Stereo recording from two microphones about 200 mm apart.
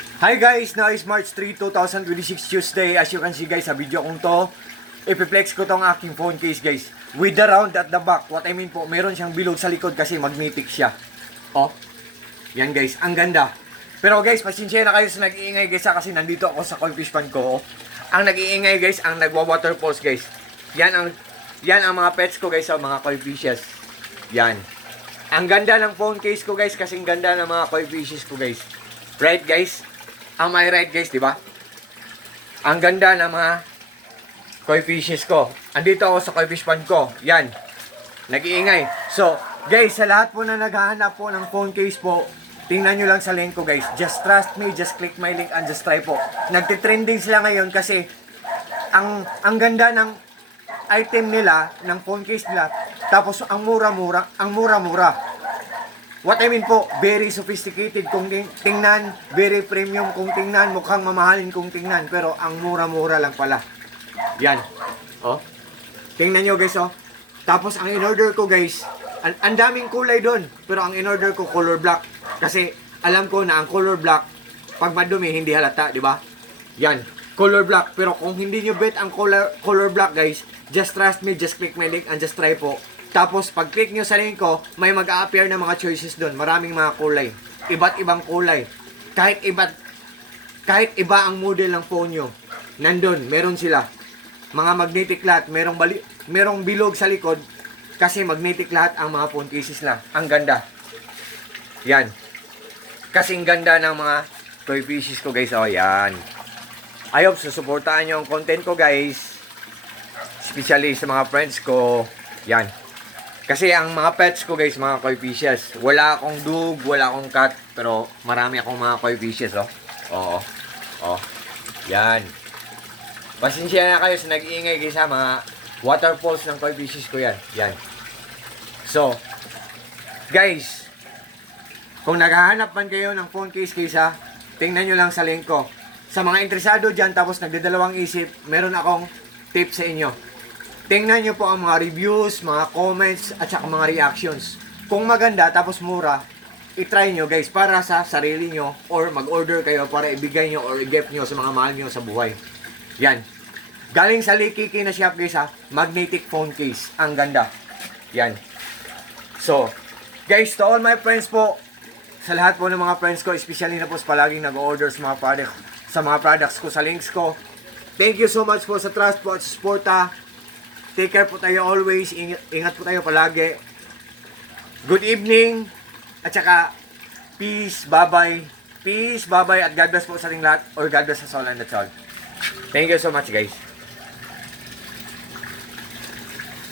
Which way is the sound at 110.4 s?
10° left (ahead or behind).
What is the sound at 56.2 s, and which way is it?
Speech, 15° right (ahead or behind).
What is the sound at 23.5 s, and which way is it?
Speech, 10° left (ahead or behind).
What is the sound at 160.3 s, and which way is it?
Speech, 10° right (ahead or behind).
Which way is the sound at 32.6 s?
5° right (ahead or behind).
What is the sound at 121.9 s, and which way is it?
Speech, 25° left (ahead or behind).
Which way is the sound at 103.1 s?
5° right (ahead or behind).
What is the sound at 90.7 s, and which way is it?
Speech, 20° right (ahead or behind).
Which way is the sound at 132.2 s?
10° right (ahead or behind).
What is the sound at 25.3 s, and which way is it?
Speech, 15° left (ahead or behind).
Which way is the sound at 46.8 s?
15° right (ahead or behind).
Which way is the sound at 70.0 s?
15° right (ahead or behind).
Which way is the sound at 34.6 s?
5° right (ahead or behind).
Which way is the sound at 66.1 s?
20° right (ahead or behind).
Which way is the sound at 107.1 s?
10° left (ahead or behind).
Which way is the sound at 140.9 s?
20° right (ahead or behind).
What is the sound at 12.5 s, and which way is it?
A man's voice, 15° right (ahead or behind).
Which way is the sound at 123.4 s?
25° left (ahead or behind).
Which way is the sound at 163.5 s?
15° right (ahead or behind).